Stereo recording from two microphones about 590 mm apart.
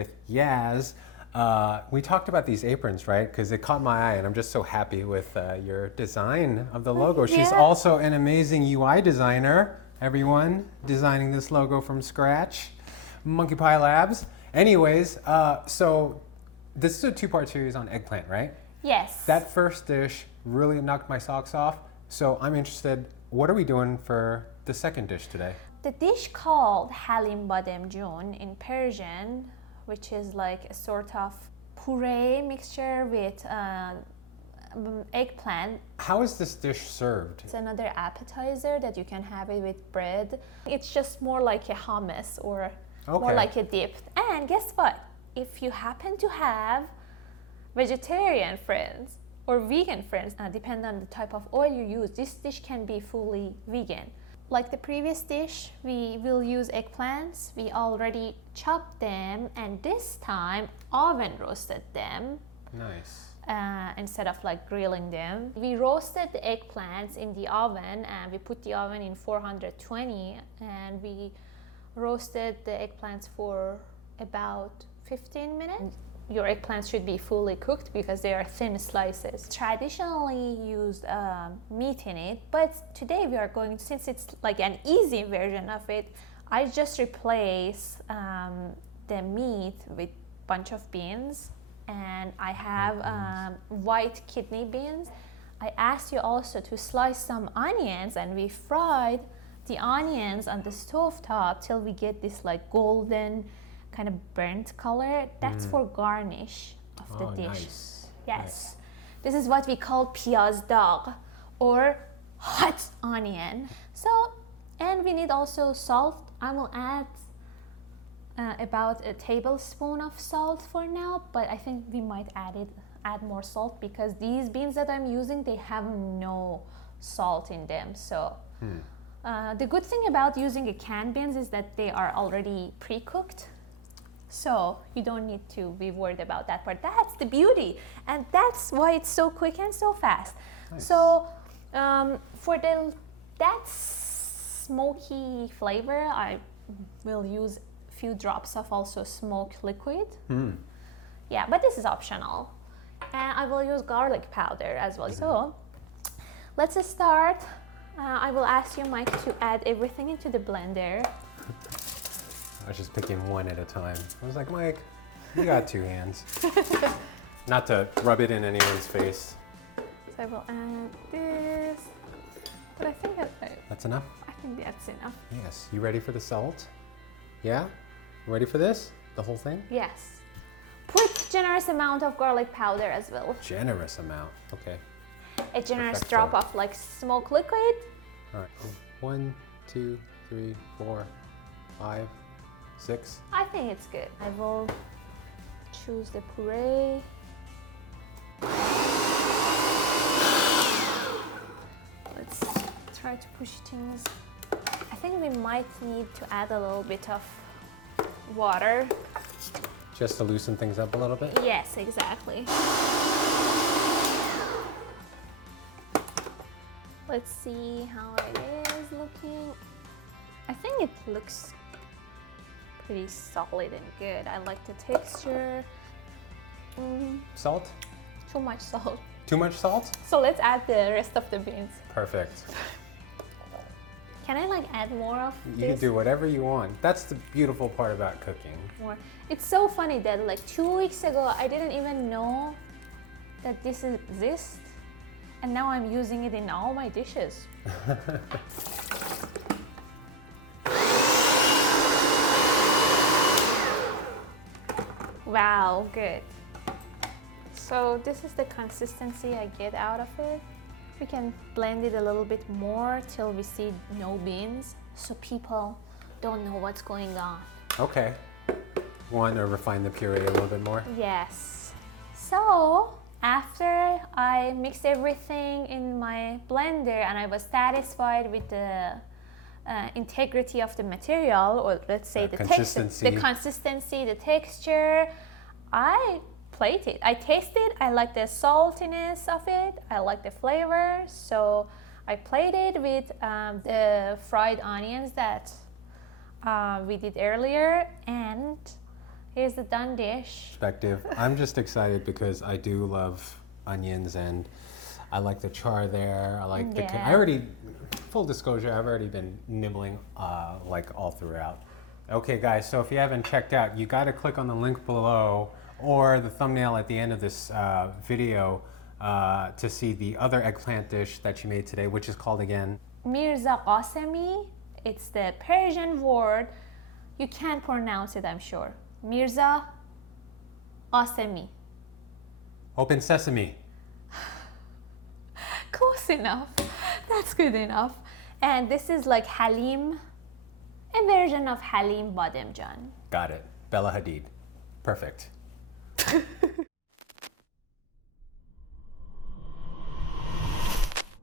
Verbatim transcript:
Yaz, uh, we talked about these aprons, right? Because it caught my eye, and I'm just so happy with uh, your design of the logo. Yeah. She's also an amazing U I designer. Everyone designing this logo from scratch. Monkey Pie Labs. Anyways, uh, so this is a two-part series on eggplant, right? Yes. That first dish really knocked my socks off. So I'm interested, what are we doing for the second dish today? The dish called Halim Bademjun in Persian, which is like a sort of puree mixture with uh, eggplant. How is this dish served? It's another appetizer that you can have it with bread. It's just more like a hummus or okay. more like a dip. And guess what? If you happen to have vegetarian friends or vegan friends, uh, depending on the type of oil you use, this dish can be fully vegan. Like the previous dish, we will use eggplants. We already chopped them, and this time oven roasted them. Nice. Uh, instead of like grilling them. We roasted the eggplants in the oven, and we put the oven in four hundred twenty, and we roasted the eggplants for about fifteen minutes. Your eggplants should be fully cooked because they are thin slices. Traditionally used uh, meat in it, but today we are going, since it's like an easy version of it, I just replace um, the meat with a bunch of beans, and I have um, white kidney beans. I asked you also to slice some onions, and we fried the onions on the stove top till we get this like golden kind of burnt color. That's mm. for garnish of the oh, dish. Nice. Yes. Nice. This is what we call piyaz dagh, or hot onion. So, and we need also salt. I will add uh, about a tablespoon of salt for now, but I think we might add it, add more salt, because these beans that I'm using, they have no salt in them. So. Hmm. Uh, the good thing about using a canned beans is that they are already pre-cooked. So you don't need to be worried about that part. That's the beauty, and that's why it's so quick and so fast. Nice. So um, for the that smoky flavor, I will use a few drops of also smoked liquid. Mm. Yeah, but this is optional. And I will use garlic powder as well. Mm-hmm. So let's start. Uh, I will ask you, Mike, to add everything into the blender. I was just picking one at a time. I was like, Mike, you got two hands. Not to rub it in anyone's face. So I will add this. But I think that's right. That's enough? I think that's enough. Yes. You ready for the salt? Yeah? You ready for this? The whole thing? Yes. Put generous amount of garlic powder as well. Generous amount. Okay. A generous Perfect drop salt. Of like smoke liquid. All right. One, two, three, four, five. Six? I think it's good. I will choose the puree. Let's try to push things. I think we might need to add a little bit of water. Just to loosen things up a little bit? Yes, exactly. Let's see how it is looking. I think it looks pretty solid and good. I like the texture. Mm. Salt? Too much salt. Too much salt? So let's add the rest of the beans. Perfect. Can I like add more of this? You can do whatever you want. That's the beautiful part about cooking. More. It's so funny that like two weeks ago, I didn't even know that this exists. And now I'm using it in all my dishes. Wow, good. So this is the consistency I get out of it. We can blend it a little bit more till we see no beans, so people don't know what's going on. Okay. Want to refine the puree a little bit more? Yes. So after I mixed everything in my blender and I was satisfied with the uh, integrity of the material, or let's say the, the consistency, the consistency, the texture, I plate it. I tasted, I like the saltiness of it, I like the flavor, so I plated with um, the fried onions that uh, we did earlier, and here's the done dish. Perspective. I'm just excited because I do love onions and I like the char there. I like yeah. the. I already, full disclosure, I've already been nibbling uh, like all throughout. Okay, guys. So if you haven't checked out, you got to click on the link below or the thumbnail at the end of this uh, video uh, to see the other eggplant dish that you made today, which is called again Mirza Qasemi. It's the Persian word. You can't pronounce it, I'm sure. Mirza Qasemi. Open sesame. Close enough. That's good enough. And this is like Halim, a version of Halim Bademjan. Got it. Bella Hadid. Perfect.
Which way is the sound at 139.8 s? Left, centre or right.
Right.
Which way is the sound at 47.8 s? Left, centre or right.
Right.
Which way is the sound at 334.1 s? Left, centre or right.
Right.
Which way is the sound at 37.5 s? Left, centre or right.
Right.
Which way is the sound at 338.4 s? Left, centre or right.
Right.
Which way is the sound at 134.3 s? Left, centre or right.
Right.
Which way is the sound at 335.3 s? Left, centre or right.
Right.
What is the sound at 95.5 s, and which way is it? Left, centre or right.
A woman's voice, right.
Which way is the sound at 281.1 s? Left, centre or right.
Right.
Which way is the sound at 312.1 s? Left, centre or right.
Left.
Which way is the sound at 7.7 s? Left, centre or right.
Left.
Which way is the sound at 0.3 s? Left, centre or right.
Left.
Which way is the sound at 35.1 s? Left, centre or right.
Right.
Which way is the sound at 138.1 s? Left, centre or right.
Right.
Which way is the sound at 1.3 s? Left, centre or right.
Left.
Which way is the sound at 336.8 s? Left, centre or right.
Right.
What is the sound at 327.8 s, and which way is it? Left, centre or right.
A woman's voice, right.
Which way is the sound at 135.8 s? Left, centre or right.
Right.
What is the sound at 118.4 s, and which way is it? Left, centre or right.
A woman's voice, right.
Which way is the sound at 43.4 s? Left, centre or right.
Right.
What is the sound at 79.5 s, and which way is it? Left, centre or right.
A woman's voice, right.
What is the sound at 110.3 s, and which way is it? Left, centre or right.
A woman's voice, right.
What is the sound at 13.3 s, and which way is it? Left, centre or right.
Speech, left.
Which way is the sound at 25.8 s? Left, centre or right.
Right.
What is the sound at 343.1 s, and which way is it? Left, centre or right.
Speech, left.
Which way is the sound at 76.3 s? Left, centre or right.
Right.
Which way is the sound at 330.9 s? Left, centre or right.
Right.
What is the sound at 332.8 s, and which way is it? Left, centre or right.
Speech, left.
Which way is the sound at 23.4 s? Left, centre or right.
Left.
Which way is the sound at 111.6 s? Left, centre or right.
Right.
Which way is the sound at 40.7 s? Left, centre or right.
Right.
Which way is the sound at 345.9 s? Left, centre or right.
Right.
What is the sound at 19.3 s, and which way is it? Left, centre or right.
Speech, left.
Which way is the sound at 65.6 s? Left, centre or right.
Right.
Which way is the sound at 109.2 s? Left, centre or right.
Right.